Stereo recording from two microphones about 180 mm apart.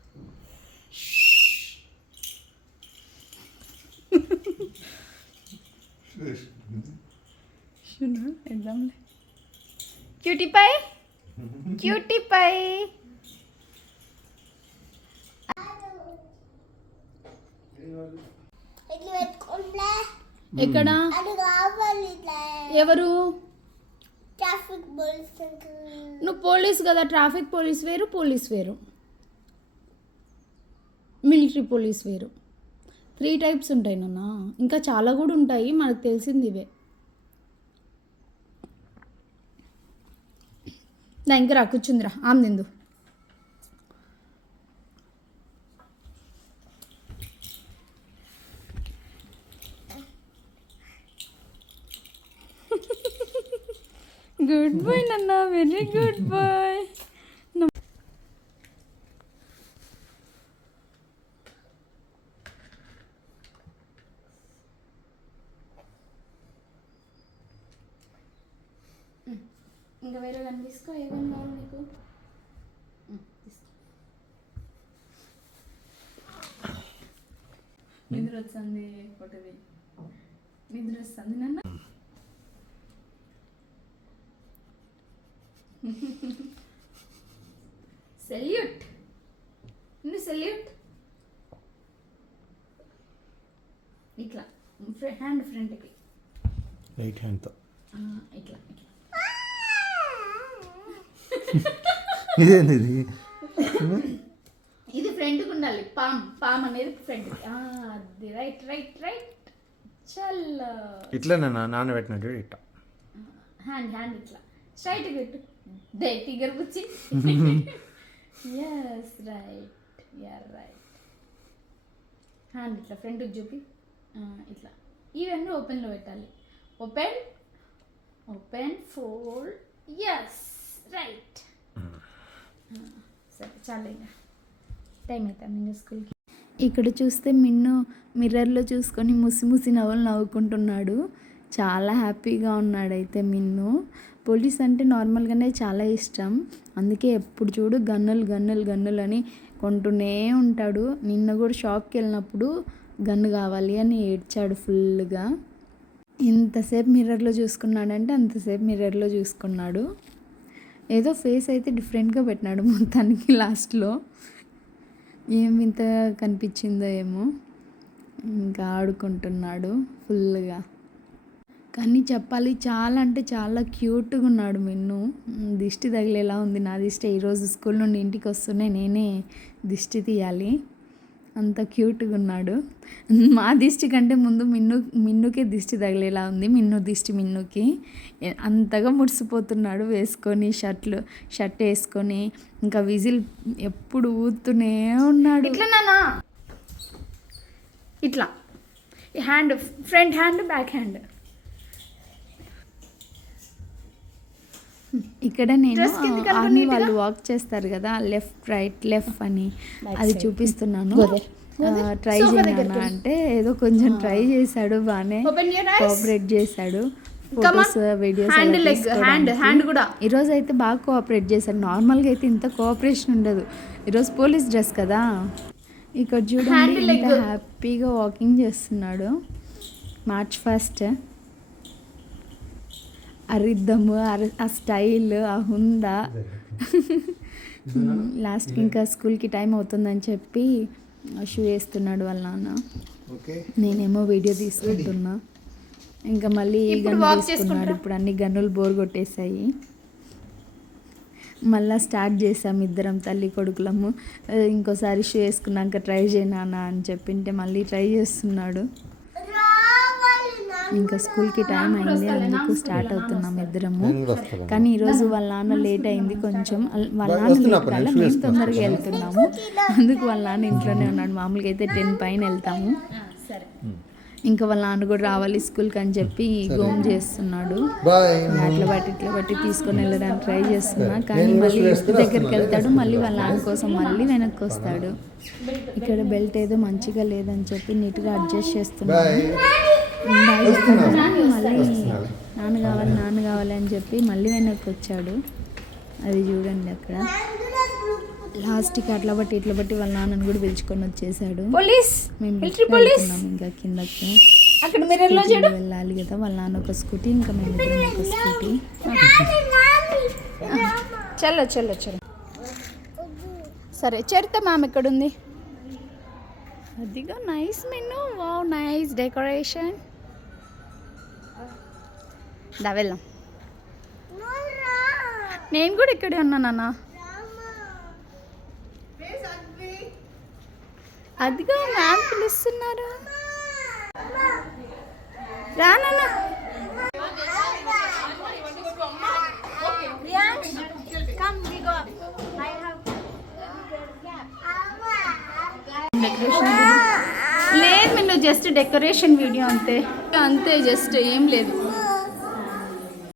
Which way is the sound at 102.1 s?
25° right (ahead or behind).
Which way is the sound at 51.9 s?
10° right (ahead or behind).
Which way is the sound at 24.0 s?
25° right (ahead or behind).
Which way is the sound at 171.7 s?
10° left (ahead or behind).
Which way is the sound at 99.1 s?
Centre (ahead or behind).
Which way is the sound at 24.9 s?
25° right (ahead or behind).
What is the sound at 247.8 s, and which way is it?
A woman's voice, 10° left (ahead or behind).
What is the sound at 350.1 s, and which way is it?
A child's voice, 20° left (ahead or behind).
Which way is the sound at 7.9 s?
10° right (ahead or behind).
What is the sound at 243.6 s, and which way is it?
A woman's voice, 10° left (ahead or behind).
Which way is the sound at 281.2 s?
30° right (ahead or behind).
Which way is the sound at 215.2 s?
20° right (ahead or behind).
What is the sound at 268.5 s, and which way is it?
Speech, 5° left (ahead or behind).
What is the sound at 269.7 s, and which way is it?
A woman's voice, centre (ahead or behind).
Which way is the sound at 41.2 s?
20° right (ahead or behind).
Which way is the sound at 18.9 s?
25° right (ahead or behind).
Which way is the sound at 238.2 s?
10° left (ahead or behind).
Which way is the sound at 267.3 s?
40° right (ahead or behind).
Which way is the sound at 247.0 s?
5° right (ahead or behind).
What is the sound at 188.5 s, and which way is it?
A woman's voice, centre (ahead or behind).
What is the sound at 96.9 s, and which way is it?
Speech, 35° right (ahead or behind).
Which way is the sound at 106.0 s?
15° right (ahead or behind).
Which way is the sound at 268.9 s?
20° left (ahead or behind).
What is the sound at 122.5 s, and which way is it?
A woman's voice, 15° right (ahead or behind).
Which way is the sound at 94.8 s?
10° right (ahead or behind).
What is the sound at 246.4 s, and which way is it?
A woman's voice, 5° left (ahead or behind).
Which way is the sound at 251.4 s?
10° left (ahead or behind).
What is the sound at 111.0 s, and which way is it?
A woman's voice, 5° right (ahead or behind).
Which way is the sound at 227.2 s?
10° left (ahead or behind).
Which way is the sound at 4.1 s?
20° right (ahead or behind).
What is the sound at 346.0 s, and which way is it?
Crying, 10° left (ahead or behind).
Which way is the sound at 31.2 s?
25° right (ahead or behind).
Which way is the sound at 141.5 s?
10° left (ahead or behind).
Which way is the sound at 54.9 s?
Centre (ahead or behind).